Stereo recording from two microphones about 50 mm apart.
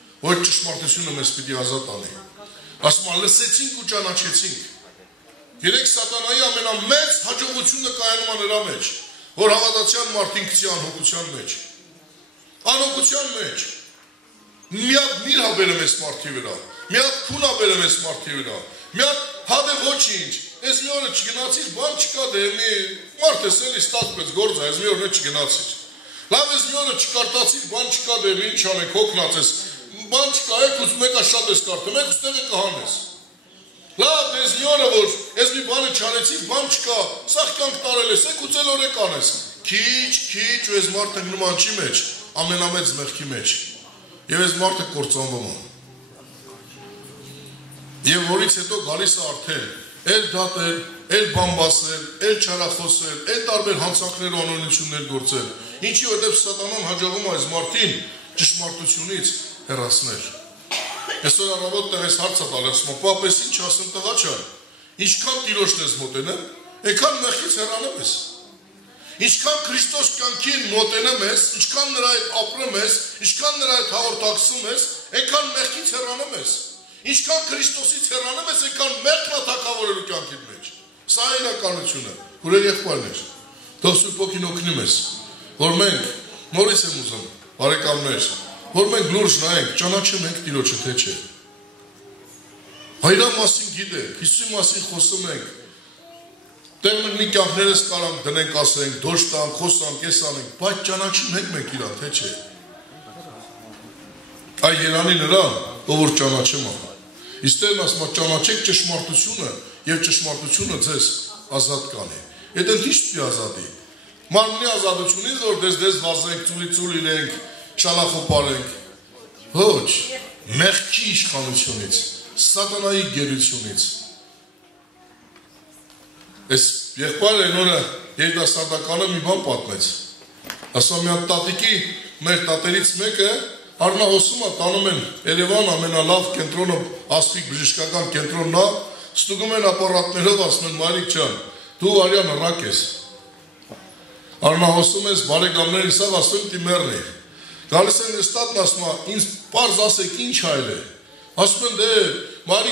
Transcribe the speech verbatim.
որ ճշմարտությունը մեզ պիտի ազատ անի։ Ասում են լսեցինք ու ճանաչեցինք։ Երեք սատանայի ամենամեծ հաջողությունը կայանում է նրա մեջ, որ հավատացյալ մարդին գցի անհոգության մեջ։ Անհոգության մեջ։ Մի հատ միր հաբերեմ ես մարդի վրա, մի հատ քուն հաբերեմ ես մարդի վրա, մի հատ հադե ոչինչ, ես մի օրը չգնացիր, բան չկա դե, մի մարդ ես էլի ստացվեց գործ, ես մի օրը չգնացիր։ Լավ ես մի օրը չկարտացիր, բան չկա դե, մի ինչ անեք, հոգնած ես, բան չկա, եկ ուս մեկա շատ ես կարտը, մեկ ուստեղ է կհանես։ Լավ ես մի օրը որ, ես մի բանը չանեցիր, բան չկա, սաղ կանք տարել ես, եկ ուծել օր է կանես։ Քիչ, քիչ ու ես մարդը գնում անչի մեջ, ամենամեծ մեղքի մեջ։ Եվ ես մարդը կործանվում եմ։ Եվ որից հետո գալիս է արդեն, էլ դատել, էլ բամբասել, էլ չարախոսել, էլ տարբեր հանցանքներ ու անօրենություններ գործել։ Ինչի որտեղ սատանան հաջողում է այս մարդին ճշմարտությունից հեռացնել։ Այսօր առավոտ տեղ ես հարց տալ, ասում եմ, պապ, ես ինչ ասեմ տղա չար, ինչքան տիրոջն ես մոտենեմ, այնքան մեղքից հեռանում ես։ Ինչքան Քրիստոս կյանքին մոտենում ես, ինչքան նրա հետ ապրում ես, ինչքան նրա հետ հաղորդակցում ես, այնքան մեղքից հեռանում ես։ Ինչքան Քրիստոսից հեռանում ես, այնքան մեղքն է թագավորելու կյանքիդ մեջ։ Սա է իրականությունը, հուրեր եղբայրներ։ Թող Սուրբ Օգին օգնի մեզ, որ մենք, նորից եմ ուզում, բարեկամներ, որ մենք լուրջ նայենք, ճանաչում ենք Տիրոջը թե չէ։ Հայրա մասին գիտենք, Հիսուսի մասին խոսում ենք, տեղն մի կյանքներս կարանք դնենք, ասենք, դոշ տանք, խոսանք, ես անենք, բայց ճանաչում ենք մենք իրան, թե չէ։ Այ երանի նրան, ով որ ճանաչում է։ Իսկ Տերն ասում է, ճանաչեք ճշմարտությունը եւ ճշմարտությունը ձեզ ազատ կանի։ Եթե ինչ պիտի ազատի։ Մարմնի ազատությունից որ դες-դες վազենք, ծուլի-ծուլ իրենք, շալախոպարենք։ Ոչ, մեղքի իշխանությունից, սատանայի գերությունից։ Այս եղբայրը այն օրը երիտասարդականը մի բան պատմեց։ Ասում մի հատ տատիկի մեր տատերից մեկը առնահոսում է, տանում են Երևան ամենալավ կենտրոնը, աստղիկ բժշկական կենտրոնն է, ստուգում են ապարատներով, ասում են Մարիկ ջան, դու արյան ռակ ես։ Առնահոսում ես բարեկամների սավ, ասում եմ դիմերն է։ Գալիս են ստատն ասում է, ինձ պարզ ասեք ինչ հայր է։ Ասում են դե Մարիկ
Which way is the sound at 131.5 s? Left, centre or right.
Right.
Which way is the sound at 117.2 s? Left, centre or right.
Right.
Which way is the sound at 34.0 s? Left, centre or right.
Right.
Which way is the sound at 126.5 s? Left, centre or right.
Right.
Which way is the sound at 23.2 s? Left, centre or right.
Right.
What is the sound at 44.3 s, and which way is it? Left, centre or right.
A man's voice, right.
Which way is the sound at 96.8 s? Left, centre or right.
Right.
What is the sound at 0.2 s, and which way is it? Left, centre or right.
A man's voice, right.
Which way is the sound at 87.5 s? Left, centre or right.
Right.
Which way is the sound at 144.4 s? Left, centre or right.
Right.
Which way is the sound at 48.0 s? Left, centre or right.
Right.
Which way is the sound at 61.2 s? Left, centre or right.
Right.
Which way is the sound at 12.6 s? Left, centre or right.
Right.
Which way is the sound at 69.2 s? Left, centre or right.
Right.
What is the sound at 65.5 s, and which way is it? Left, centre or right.
Speech, right.